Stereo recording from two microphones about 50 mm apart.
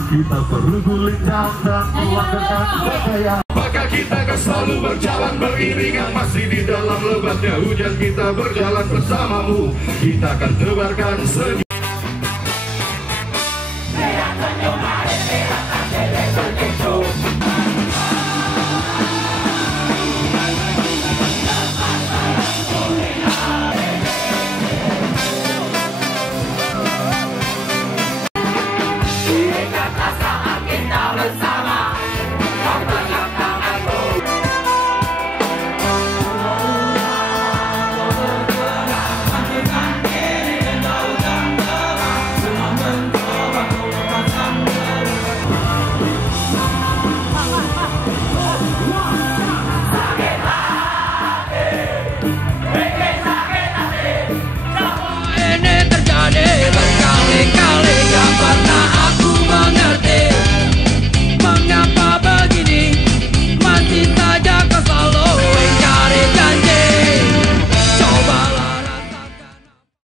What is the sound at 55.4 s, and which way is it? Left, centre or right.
Music, centre.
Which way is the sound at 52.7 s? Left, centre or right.
Right.